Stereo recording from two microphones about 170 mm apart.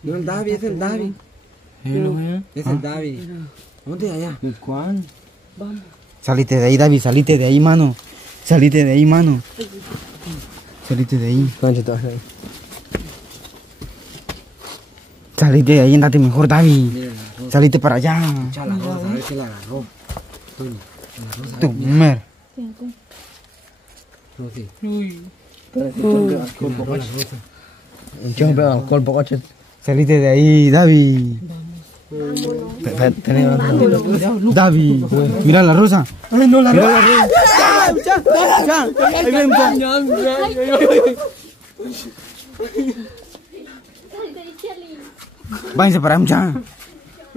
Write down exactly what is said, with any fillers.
Não Davi, esse é Davi. Ese es Davi. ¿Dónde allá? ¿Cuál? Vamos. Salite de ahí, Davi, salite de ahí, mano. Salite de ahí, mano. Salite de ahí. Salite de ahí, andate mejor, Davi. Salite para allá. Echa la rosa, a ver que la agarró. Tu mujer. Rosy. Uy. Salite de ahí, Davi. Davi, mira la rosa. Ay, no la rosa. Váyanse para allá.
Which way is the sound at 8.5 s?
50° right (ahead or behind).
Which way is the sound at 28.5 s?
75° left (ahead or behind).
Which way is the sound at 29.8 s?
10° right (ahead or behind).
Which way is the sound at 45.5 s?
20° left (ahead or behind).